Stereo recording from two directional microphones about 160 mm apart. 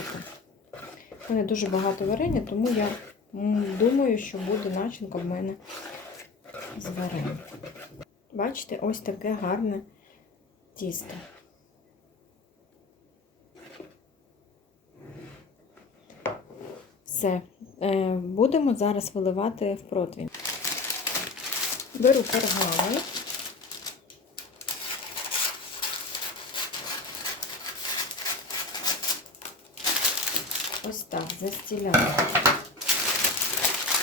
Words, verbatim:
У мене дуже багато варення, тому я думаю, що буде начинка в мене з варенням. Бачите, ось таке гарне тісто. Все. Будемо зараз виливати в противень. Беру пергамент. Ось так застіляю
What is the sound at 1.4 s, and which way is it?
Speech, 60° left (ahead or behind).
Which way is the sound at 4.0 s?
55° left (ahead or behind).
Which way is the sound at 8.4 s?
60° left (ahead or behind).